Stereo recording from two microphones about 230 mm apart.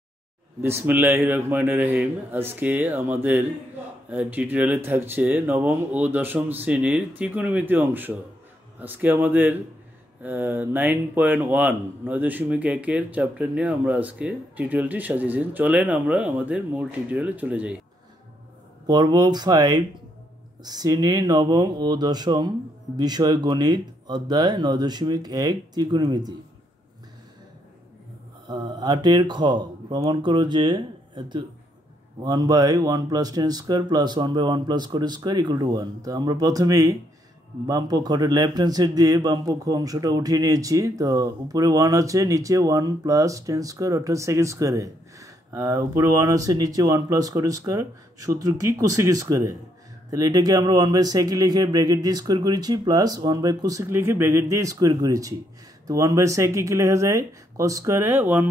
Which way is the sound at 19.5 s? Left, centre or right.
Centre.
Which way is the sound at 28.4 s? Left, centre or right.
Centre.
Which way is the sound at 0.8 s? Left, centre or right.
Centre.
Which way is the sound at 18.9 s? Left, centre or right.
Centre.